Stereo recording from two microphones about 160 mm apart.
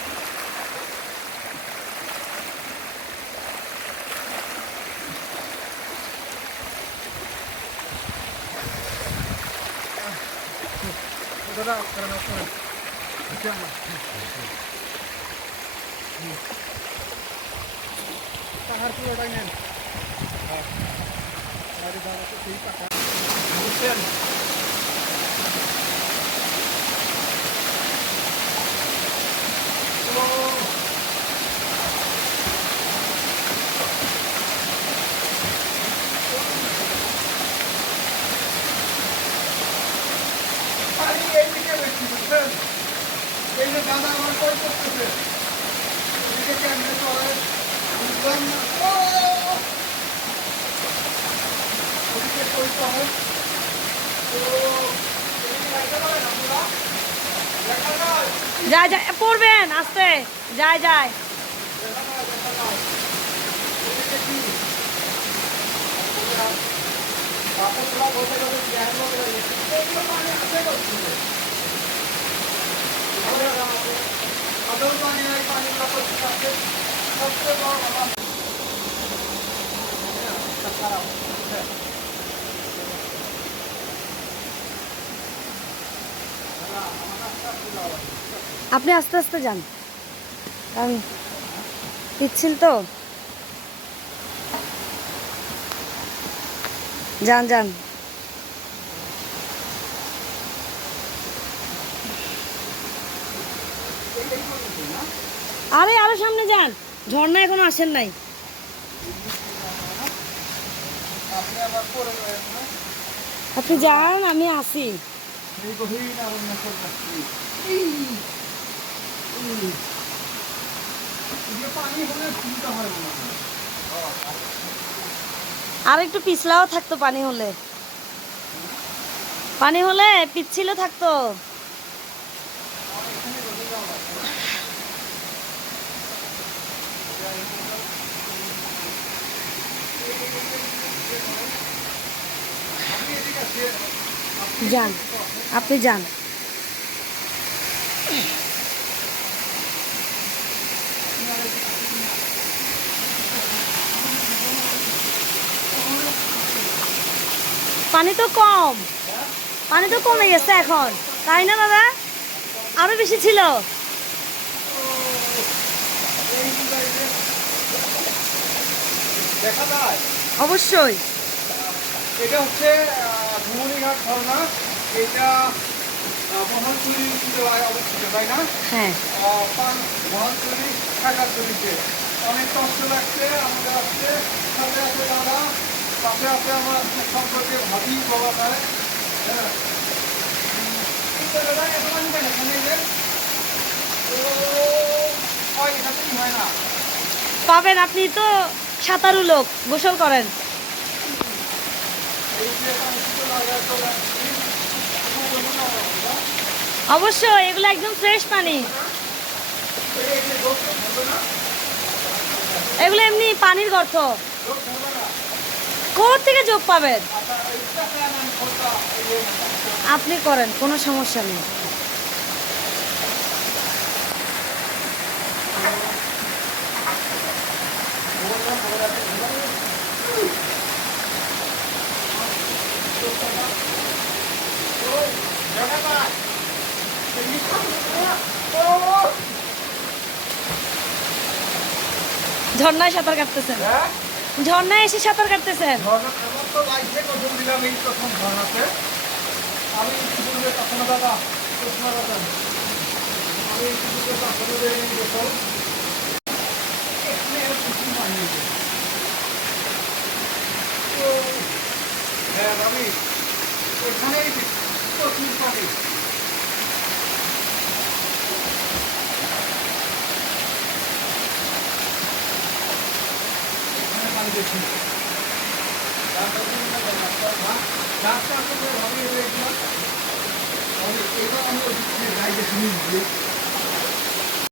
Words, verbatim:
Burada da karana sonra. Tamam. Tahar tu orang yang. Dari bawah tu sih tak. Musim. এই যে দাদা আমার কই করতেছে এদিকে কেমনে চলে বুঝলাম না ও ওদিকে কই চলে তো যায় যায় পড়বেন আস্তে যায় যায় বাপরা বলতে গেলে জ্ঞান বলে এইগুলো মানে আছে করতে अदर पानी है पानी का तो सबसे सबसे बड़ा कचरा है আপনি আস্তে আস্তে যান কারণ পিচ্ছিল তো যান যান আরে আরো সামনে যান ঝর্ণা এখনো আসেন নাই আপনি যান আমি আসি আর একটু পিছলাও থাকতো পানি হলে পানি হলে পিছছিল থাকতো যান আপনি যান পানি তো কম পানি তো কমে গেছে এখন তাই না দাদা আরো বেশি ছিল দেখা যায় অবশ্যই এটা হচ্ছে ধুমুনিঘাট ঝর্ণা এটা মহানচুরি জেলায় অবস্থিত তাই না হ্যাঁ মহানচুরি খাগড়াছড়িতে অনেক কষ্ট লাগছে আমাদের আসছে সাথে আছে দাদা সাথে আছে আমার সম্পর্কে ভাবি বলা হয় হ্যাঁ দাদা এত পানি পাই না হয় না পাবেন আপনি তো সাঁতারু লোক গোসল করেন অবশ্যই এগুলো একদম ফ্রেশ পানি এগুলো এমনি পানির গর্ত কোথা থেকে যোগ পাবেন আপনি করেন কোনো সমস্যা নেই ঝর্ণায় সাঁতার কাটতেছেন ঝর্ণায় এসে সাঁতার কাটতেছেন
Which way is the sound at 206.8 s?
Centre (ahead or behind).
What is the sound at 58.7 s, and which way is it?
Speech, 5° right (ahead or behind).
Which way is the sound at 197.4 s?
Centre (ahead or behind).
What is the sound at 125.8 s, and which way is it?
Speech, 5° right (ahead or behind).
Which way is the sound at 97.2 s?
20° left (ahead or behind).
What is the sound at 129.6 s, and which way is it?
Speech, centre (ahead or behind).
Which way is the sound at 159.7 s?
20° left (ahead or behind).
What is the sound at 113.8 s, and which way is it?
Speech, 35° left (ahead or behind).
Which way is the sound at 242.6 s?
Centre (ahead or behind).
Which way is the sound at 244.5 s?
Centre (ahead or behind).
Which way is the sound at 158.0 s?
Centre (ahead or behind).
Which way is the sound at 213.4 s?
Centre (ahead or behind).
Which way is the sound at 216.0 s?
5° right (ahead or behind).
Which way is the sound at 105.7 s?
25° left (ahead or behind).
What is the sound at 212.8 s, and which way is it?
Speech, 5° right (ahead or behind).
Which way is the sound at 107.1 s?
50° left (ahead or behind).